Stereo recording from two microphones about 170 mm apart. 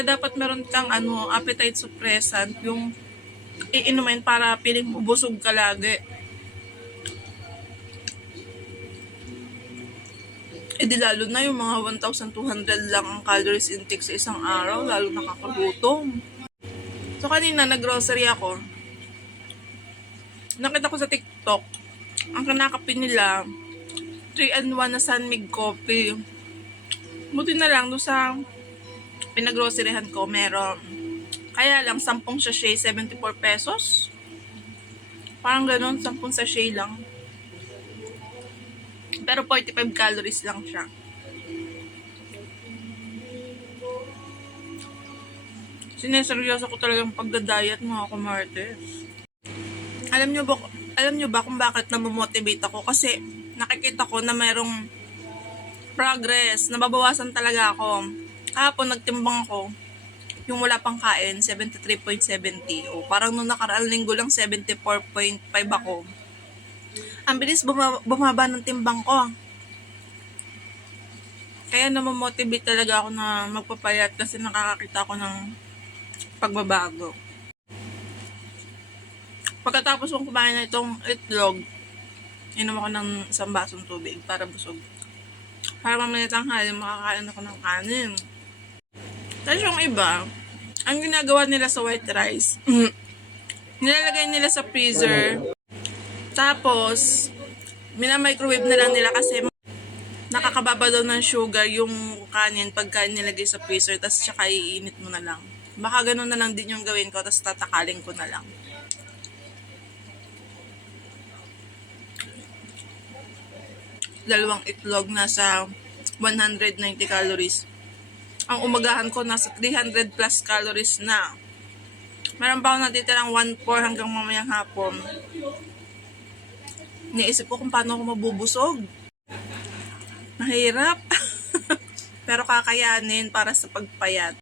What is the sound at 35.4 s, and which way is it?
Speech, 10° right (ahead or behind).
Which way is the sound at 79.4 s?
10° right (ahead or behind).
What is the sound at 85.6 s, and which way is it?
A man's voice, 10° right (ahead or behind).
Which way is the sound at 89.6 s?
10° right (ahead or behind).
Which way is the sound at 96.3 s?
10° right (ahead or behind).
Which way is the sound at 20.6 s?
10° right (ahead or behind).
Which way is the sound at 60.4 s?
10° right (ahead or behind).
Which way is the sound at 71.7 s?
10° right (ahead or behind).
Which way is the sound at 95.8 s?
10° right (ahead or behind).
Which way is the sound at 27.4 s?
10° right (ahead or behind).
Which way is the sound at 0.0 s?
15° right (ahead or behind).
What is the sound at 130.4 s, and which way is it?
Speech, 15° right (ahead or behind).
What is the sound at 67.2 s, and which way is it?
A man's voice, 10° right (ahead or behind).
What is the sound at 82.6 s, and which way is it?
A man's voice, 10° right (ahead or behind).